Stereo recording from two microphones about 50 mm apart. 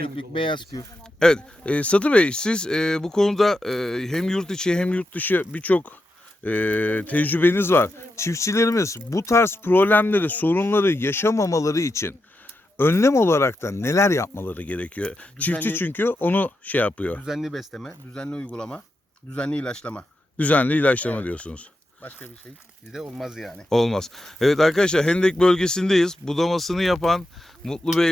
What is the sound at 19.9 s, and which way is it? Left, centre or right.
Speech, left.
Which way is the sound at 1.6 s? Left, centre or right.
Left.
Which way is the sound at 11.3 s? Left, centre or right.
Left.